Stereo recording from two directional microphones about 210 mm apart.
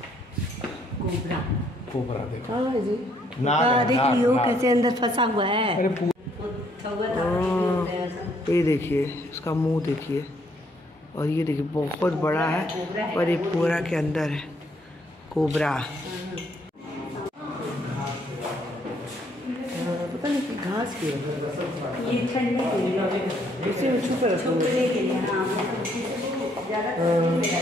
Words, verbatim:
Cobra cobra देखो हाँ जी नाग देख लियो कैसे अंदर फंसा हुआ है। अरे ये देखिए इसका मुंह देखिए और ये देखिए बहुत बड़ा है और ये पूरा के अंदर है कोबरा। पता नहीं कि घास की है ये ठंडे के लिए इसे छुपे रखो।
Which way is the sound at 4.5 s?
15° right (ahead or behind).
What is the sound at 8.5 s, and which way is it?
Speech, 15° left (ahead or behind).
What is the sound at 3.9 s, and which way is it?
A man's voice, 30° left (ahead or behind).